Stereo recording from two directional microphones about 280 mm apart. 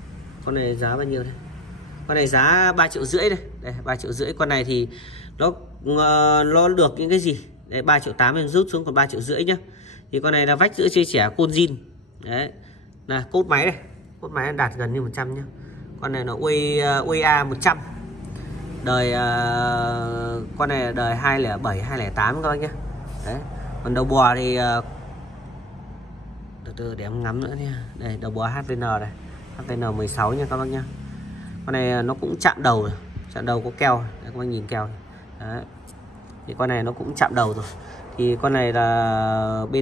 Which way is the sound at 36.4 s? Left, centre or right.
Centre.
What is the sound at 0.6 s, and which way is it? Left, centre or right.
Speech, left.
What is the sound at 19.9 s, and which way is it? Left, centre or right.
Speech, centre.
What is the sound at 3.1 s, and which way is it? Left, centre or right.
A man's voice, centre.